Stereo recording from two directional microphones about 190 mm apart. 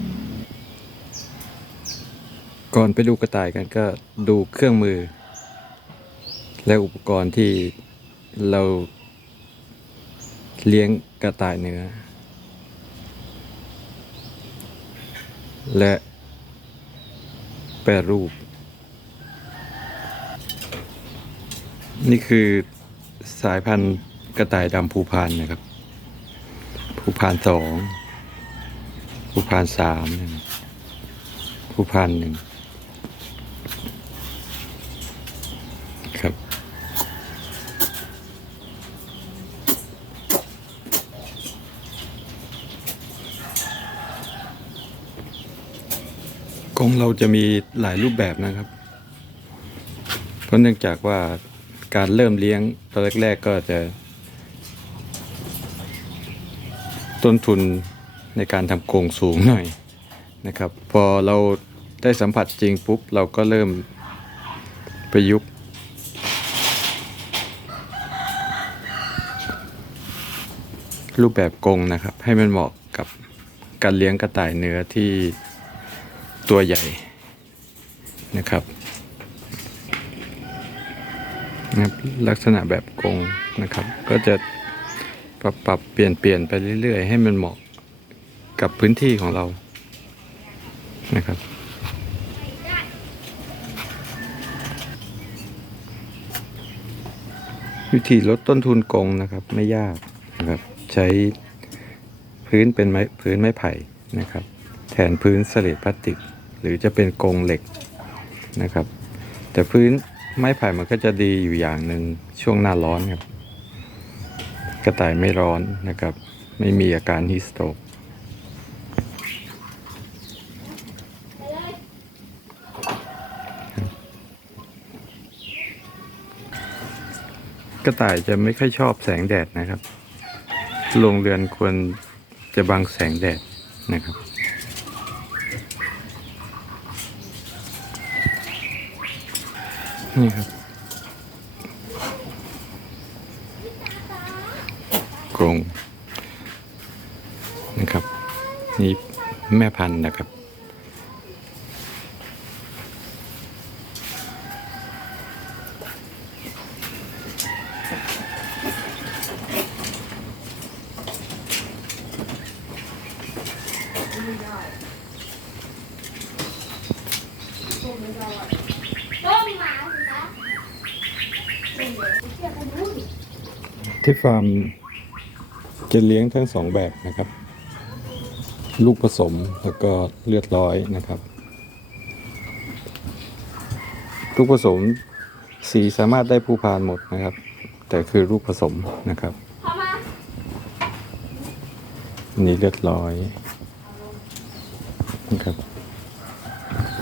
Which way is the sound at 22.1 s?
Centre (ahead or behind).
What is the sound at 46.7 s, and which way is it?
Speech, centre (ahead or behind).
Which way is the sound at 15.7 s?
10° left (ahead or behind).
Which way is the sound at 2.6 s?
10° left (ahead or behind).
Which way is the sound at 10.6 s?
10° left (ahead or behind).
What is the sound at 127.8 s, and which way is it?
Speech, 10° left (ahead or behind).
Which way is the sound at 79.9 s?
90° left.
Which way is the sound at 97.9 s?
5° left (ahead or behind).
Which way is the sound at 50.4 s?
5° left (ahead or behind).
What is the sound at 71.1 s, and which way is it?
Speech, 5° left (ahead or behind).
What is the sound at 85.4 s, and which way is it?
Speech, 5° left (ahead or behind).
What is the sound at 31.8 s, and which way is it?
Speech, 5° left (ahead or behind).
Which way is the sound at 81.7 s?
10° left (ahead or behind).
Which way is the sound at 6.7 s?
10° left (ahead or behind).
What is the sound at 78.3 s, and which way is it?
Speech, centre (ahead or behind).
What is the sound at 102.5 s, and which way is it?
Speech, 10° left (ahead or behind).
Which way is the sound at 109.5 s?
10° left (ahead or behind).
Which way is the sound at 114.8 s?
10° left (ahead or behind).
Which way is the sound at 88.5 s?
5° left (ahead or behind).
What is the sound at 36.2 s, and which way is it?
Speech, 5° left (ahead or behind).